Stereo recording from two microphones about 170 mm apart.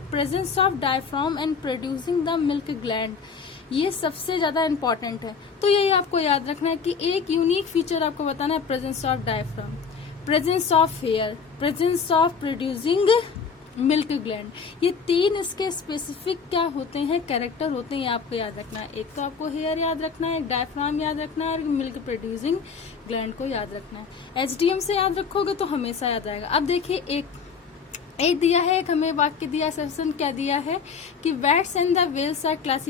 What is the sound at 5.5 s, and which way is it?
A woman's voice, 40° left (ahead or behind).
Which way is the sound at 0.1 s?
35° left (ahead or behind).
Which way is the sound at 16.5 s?
35° left (ahead or behind).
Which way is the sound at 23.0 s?
35° left (ahead or behind).